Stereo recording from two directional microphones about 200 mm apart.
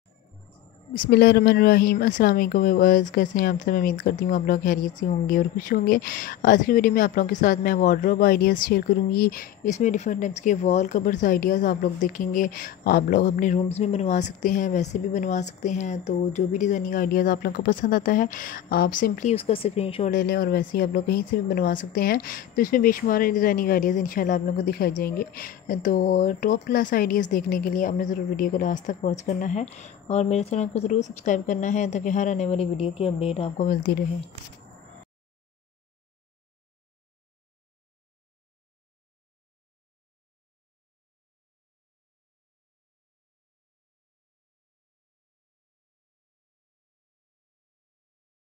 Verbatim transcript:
बिस्मिल्लाहिर्रहमानिर्रहीम। अस्सलाम वालेकुम व्यूअर्स, कैसे हैं आप सब। उम्मीद करती हूँ आप लोग खैरियत से होंगे और खुश होंगे। आज की वीडियो में आप लोगों के साथ मैं वार्डरोब आइडियाज़ शेयर करूँगी। इसमें डिफरेंट टाइप्स के वॉल कवर्स आइडियाज़ आप लोग देखेंगे। आप लोग अपने रूम्स में बनवा सकते हैं, वैसे भी बनवा सकते हैं। तो जो भी डिज़ाइनिंग आइडियाज़ आप लोग को पसंद आता है आप सिंपली उसका स्क्रीनशॉट ले लें और वैसे ही आप लोग कहीं से भी बनवा सकते हैं। तो इसमें बेशुमार डिज़ाइनिंग आइडियाज़ इंशाल्लाह आप लोगों को दिखाई जाएंगे। तो टॉप क्लास आइडियाज़ देखने के लिए आपने ज़रूर वीडियो को लास्ट तक वॉच करना है और मेरे चैनल को ज़रूर सब्सक्राइब करना है ताकि हर आने वाली वीडियो की अपडेट आपको मिलती रहे।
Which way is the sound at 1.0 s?
50° left (ahead or behind).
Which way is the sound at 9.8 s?
35° left (ahead or behind).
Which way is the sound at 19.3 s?
30° left (ahead or behind).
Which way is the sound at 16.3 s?
35° left (ahead or behind).